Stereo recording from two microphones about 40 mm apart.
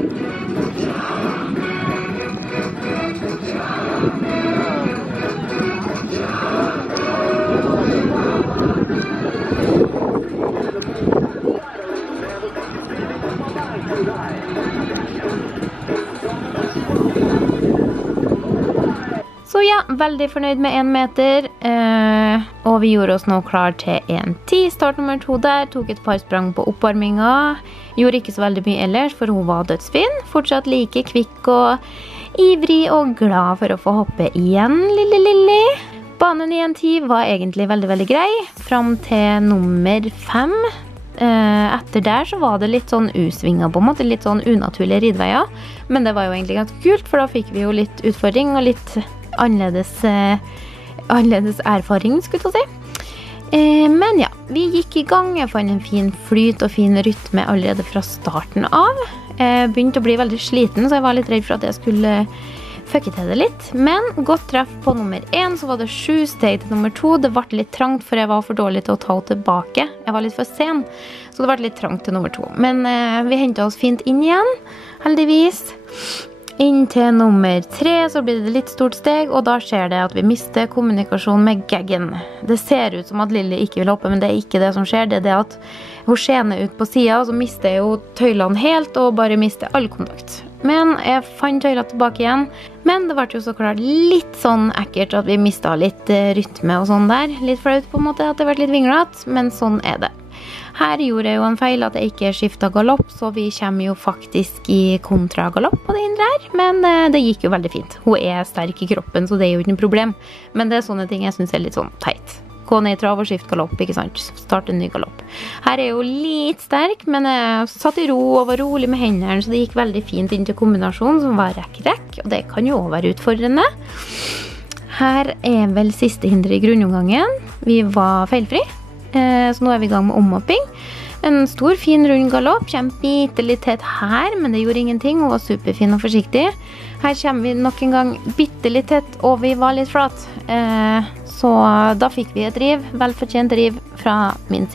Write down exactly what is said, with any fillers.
Så ja, veldig fornøyd med en meter, eh, og vi gjorde oss nå klar til en ti. Start nummer to der, tok et par sprang på oppvarminga, gjorde ikke så veldig mye ellers, for hun var dødsfin. Fortsatt like kvikk og ivrig og glad for å få hoppe igjen, lille Lilly. Banen i en ti var egentlig veldig, veldig grei, fram til nummer fem. Eh, etter der så var det litt sånn usvinger på en måte, litt sånn unaturlige ridveier, men det var jo egentlig ganske kult, for da fikk vi jo litt utfordring og litt annerledes, eh, annerledes erfaring, skulle jeg si. Eh, men ja, vi gikk i gang. Jeg fant en fin flyt og fin rytme allerede fra starten av. Jeg begynte å bli veldig sliten, så jeg var litt redd for at jeg skulle fucke til det litt. Men godt treff på nummer én, så var det sju steg til nummer to. Det ble litt trangt, for jeg var for dårlig til å ta tilbake. Jeg var litt for sen, så det ble litt trangt til nummer to. Men eh, vi hentet oss fint inn igjen, heldigvis. Inn til nummer tre så blir det litt stort steg, og da skjer det at vi mister kommunikasjon med gaggen. Det ser ut som at Lilly ikke vil hoppe, men det er ikke det som skjer. Det er det at hun skjener ut på siden, og så mister jeg jo tøylene helt, og bare mister all kontakt. Men jeg fant tøylene tilbake igjen. Men det ble jo så klart litt sånn ekkelt at vi mistet litt rytme og sånn der. Litt flaut på en måte at det ble litt vinglet, men sånn er det. Her gjorde jeg jo en feil at jeg ikke skiftet galopp, så vi kommer jo faktisk i kontragalopp på det indre her. Men det gikk jo veldig fint. Hun er sterk i kroppen, så det er jo ikke noe problem. Men det er sånne ting jeg synes er litt sånn teit. Gå ned i trav og skift galopp, ikke sant? Start en ny galopp. Her er jeg jo litt sterk, men jeg satt i ro og var rolig med hendene, så det gikk veldig fint inn til kombinasjonen, som var rekk-rekk, og det kan jo også være utfordrende. Her er vel siste hinder i grunnomgangen. Vi var feilfri. Så nå er vi i gang med omhopping. En stor, fin rund galopp. Kommer bitte litt tett her, men det gjorde ingenting. Hun var superfin og forsiktig. Her kommer vi nok en gang bitte litt tett, og vi var litt flat. Så da fikk vi et riv, velfortjent riv fra min side.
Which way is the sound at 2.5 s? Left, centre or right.
Left.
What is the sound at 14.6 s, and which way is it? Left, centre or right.
Music, left.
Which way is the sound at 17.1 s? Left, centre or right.
Left.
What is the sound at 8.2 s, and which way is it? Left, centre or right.
Vehicle, left.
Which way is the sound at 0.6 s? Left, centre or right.
Left.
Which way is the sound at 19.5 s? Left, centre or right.
Centre.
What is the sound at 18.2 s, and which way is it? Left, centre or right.
Wind noise, left.